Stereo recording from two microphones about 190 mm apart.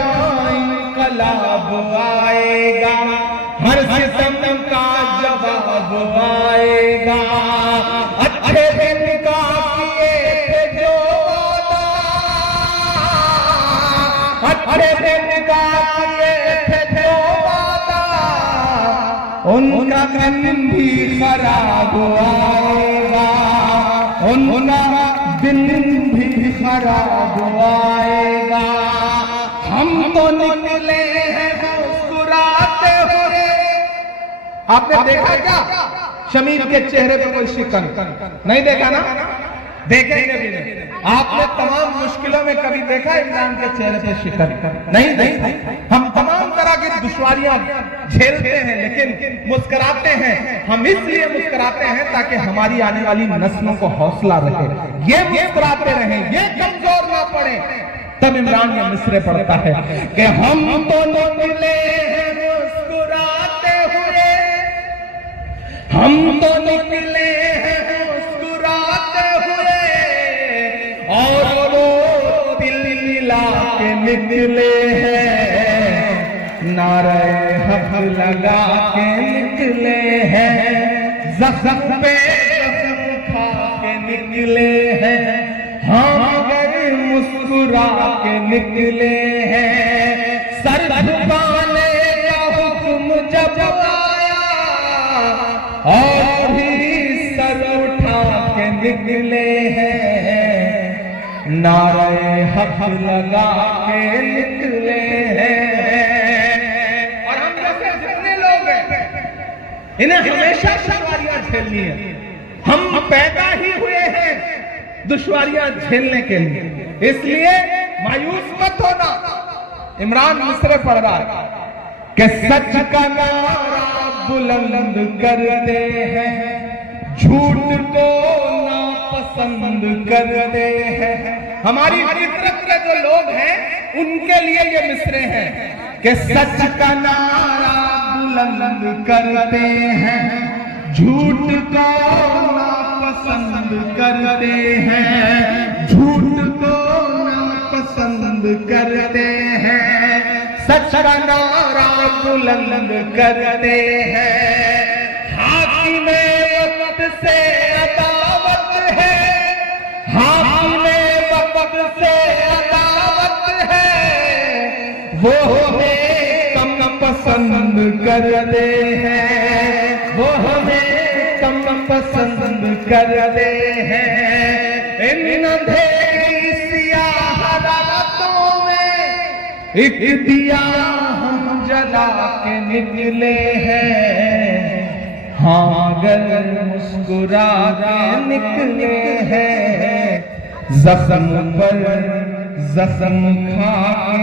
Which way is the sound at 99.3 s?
50° right (ahead or behind).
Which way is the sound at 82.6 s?
50° right (ahead or behind).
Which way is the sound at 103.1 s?
45° right (ahead or behind).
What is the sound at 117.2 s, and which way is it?
A man's voice, 55° right (ahead or behind).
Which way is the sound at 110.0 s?
50° right (ahead or behind).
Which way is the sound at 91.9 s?
50° right (ahead or behind).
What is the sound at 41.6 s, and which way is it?
A man's voice, 45° right (ahead or behind).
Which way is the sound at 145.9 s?
60° right (ahead or behind).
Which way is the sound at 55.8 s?
45° right (ahead or behind).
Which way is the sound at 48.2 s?
45° right (ahead or behind).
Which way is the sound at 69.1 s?
50° right (ahead or behind).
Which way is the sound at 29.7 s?
30° right (ahead or behind).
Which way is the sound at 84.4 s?
50° right (ahead or behind).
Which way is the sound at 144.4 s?
45° right (ahead or behind).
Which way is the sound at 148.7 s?
55° right (ahead or behind).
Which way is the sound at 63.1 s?
55° right (ahead or behind).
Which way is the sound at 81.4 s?
45° right (ahead or behind).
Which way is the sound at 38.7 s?
50° right (ahead or behind).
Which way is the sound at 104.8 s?
55° right (ahead or behind).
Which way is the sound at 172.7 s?
50° right (ahead or behind).